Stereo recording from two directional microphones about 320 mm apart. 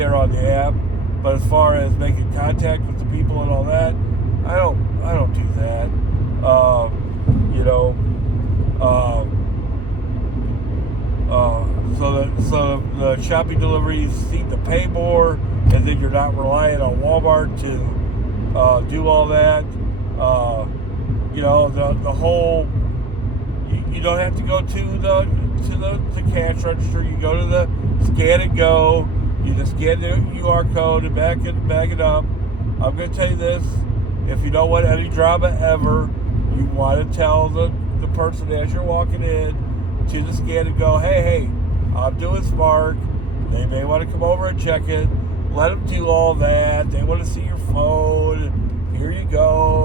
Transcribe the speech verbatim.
there on the app. But as far as making contact with the people and all that, I don't I don't do that. Uh, you know. Uh, uh, so the so the shopping deliveries seem to pay more, and then you're not relying on Walmart to uh, do all that. Uh, you know, the the whole you, you don't have to go to the to the, the cash register. You go to the Scan and Go. You just scan the Q R code and back it back it up. I'm going to tell you this: if you don't want any drama ever, you want to tell the the person as you're walking in to the Scan and Go, hey, hey, I'm doing Spark. They may want to come over and check it. Let them do all that. They want to see your phone. Here you go.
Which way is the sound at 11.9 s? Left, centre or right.
Centre.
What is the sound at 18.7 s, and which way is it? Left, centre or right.
Speech, centre.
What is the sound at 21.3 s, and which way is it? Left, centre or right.
Speech, centre.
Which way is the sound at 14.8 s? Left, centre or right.
Centre.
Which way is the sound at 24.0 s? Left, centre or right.
Centre.